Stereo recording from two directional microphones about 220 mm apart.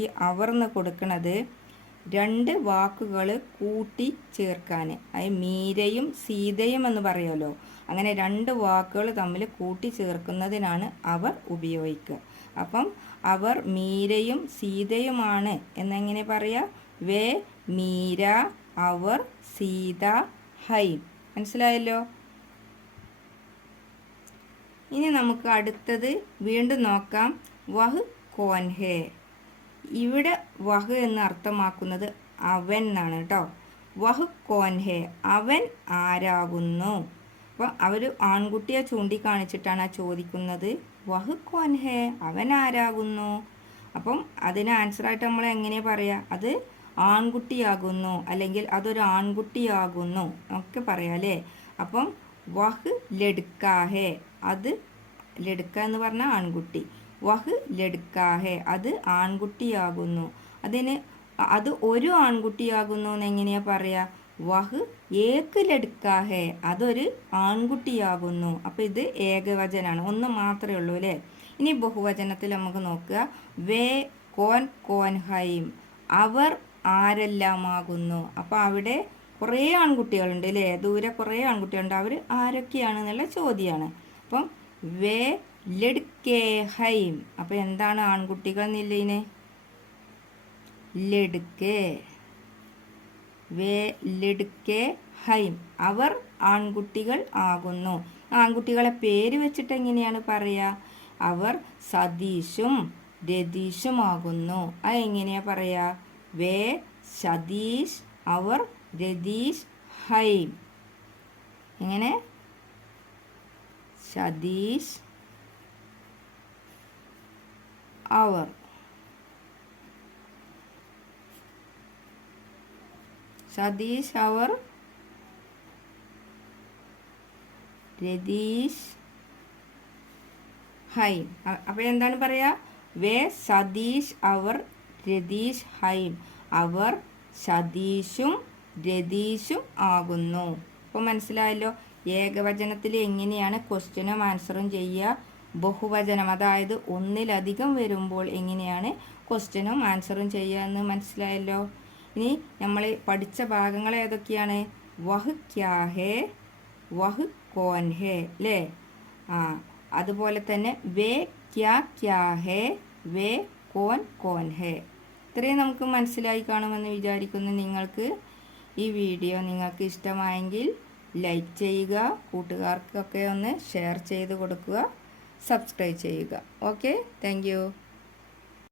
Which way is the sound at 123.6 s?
35° left (ahead or behind).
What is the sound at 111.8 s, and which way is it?
Speech, 30° left (ahead or behind).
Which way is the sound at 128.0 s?
30° left (ahead or behind).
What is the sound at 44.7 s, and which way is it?
A woman's voice, 30° left (ahead or behind).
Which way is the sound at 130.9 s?
35° left (ahead or behind).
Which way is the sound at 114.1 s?
30° left (ahead or behind).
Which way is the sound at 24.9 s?
35° left (ahead or behind).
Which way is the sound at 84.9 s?
30° left (ahead or behind).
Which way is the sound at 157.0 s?
30° left (ahead or behind).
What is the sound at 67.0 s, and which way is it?
A woman's voice, 30° left (ahead or behind).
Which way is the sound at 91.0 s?
35° left (ahead or behind).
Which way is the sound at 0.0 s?
30° left (ahead or behind).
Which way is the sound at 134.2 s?
30° left (ahead or behind).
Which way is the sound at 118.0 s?
30° left (ahead or behind).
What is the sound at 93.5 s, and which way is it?
Speech, 35° left (ahead or behind).